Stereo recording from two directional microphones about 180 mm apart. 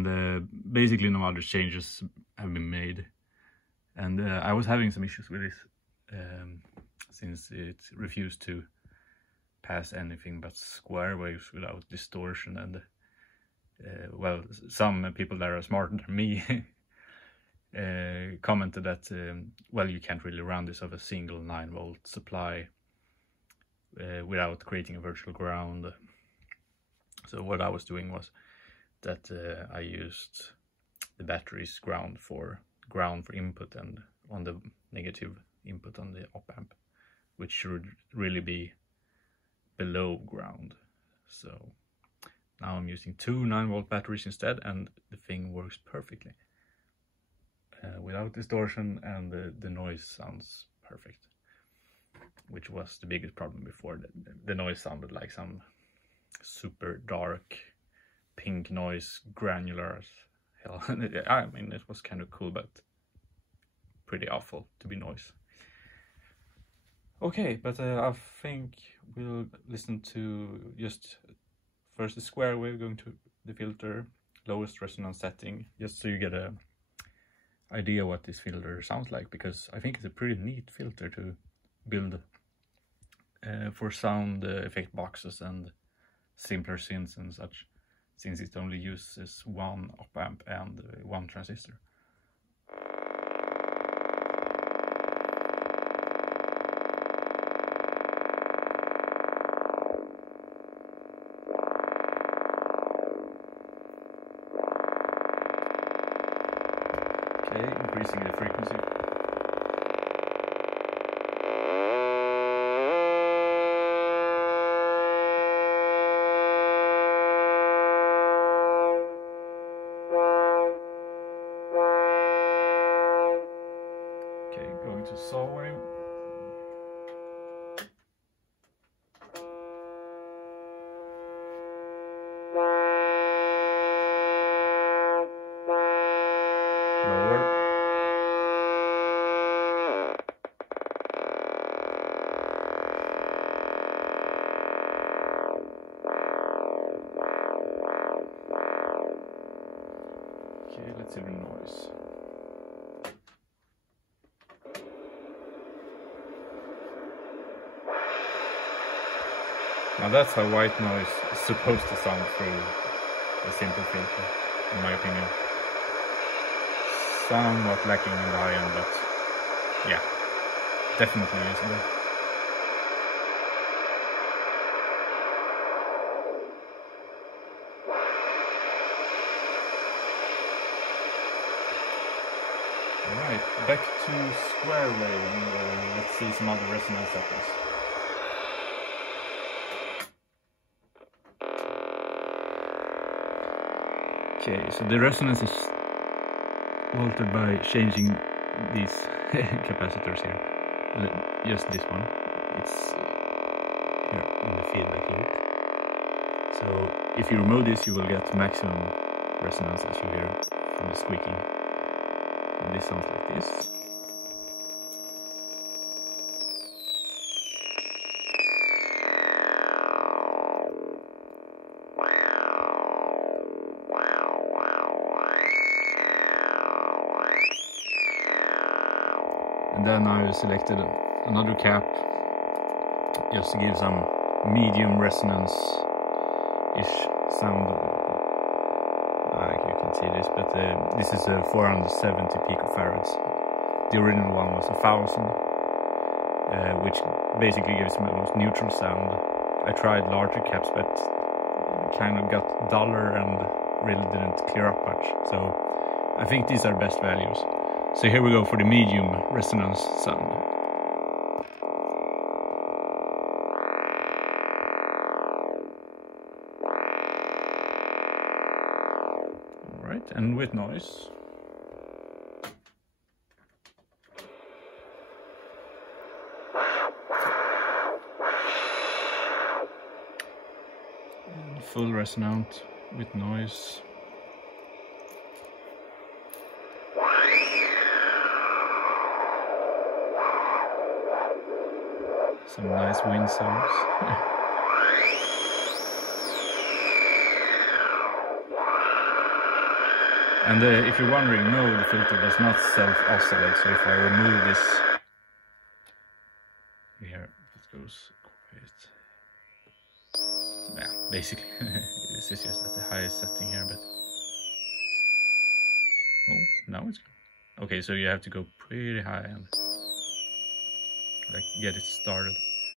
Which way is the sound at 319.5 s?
20° left (ahead or behind).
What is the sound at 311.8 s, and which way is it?
Music, 20° left (ahead or behind).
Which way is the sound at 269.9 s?
10° left (ahead or behind).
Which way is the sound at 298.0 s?
20° left (ahead or behind).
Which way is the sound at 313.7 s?
20° left (ahead or behind).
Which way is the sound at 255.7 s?
10° left (ahead or behind).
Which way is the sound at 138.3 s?
15° left (ahead or behind).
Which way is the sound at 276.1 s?
15° left (ahead or behind).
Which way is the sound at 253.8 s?
15° left (ahead or behind).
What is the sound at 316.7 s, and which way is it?
Speech, centre (ahead or behind).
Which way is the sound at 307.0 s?
Centre (ahead or behind).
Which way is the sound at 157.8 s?
20° left (ahead or behind).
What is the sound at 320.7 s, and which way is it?
Fire alarm, 15° right (ahead or behind).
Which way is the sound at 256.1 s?
10° left (ahead or behind).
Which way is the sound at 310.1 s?
20° left (ahead or behind).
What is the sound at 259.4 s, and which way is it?
Speech, centre (ahead or behind).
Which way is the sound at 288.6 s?
20° left (ahead or behind).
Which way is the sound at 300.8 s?
25° left (ahead or behind).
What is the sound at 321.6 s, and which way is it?
Speech, centre (ahead or behind).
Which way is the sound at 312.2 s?
Centre (ahead or behind).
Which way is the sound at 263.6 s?
25° left (ahead or behind).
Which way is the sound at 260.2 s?
50° left (ahead or behind).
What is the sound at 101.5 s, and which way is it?
Frog, 25° left (ahead or behind).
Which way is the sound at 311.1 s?
Centre (ahead or behind).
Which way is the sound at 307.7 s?
Centre (ahead or behind).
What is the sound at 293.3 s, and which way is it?
Speech, 25° left (ahead or behind).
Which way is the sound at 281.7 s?
Centre (ahead or behind).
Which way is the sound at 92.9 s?
25° left (ahead or behind).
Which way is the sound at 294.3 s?
20° left (ahead or behind).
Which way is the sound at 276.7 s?
15° left (ahead or behind).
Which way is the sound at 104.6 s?
25° left (ahead or behind).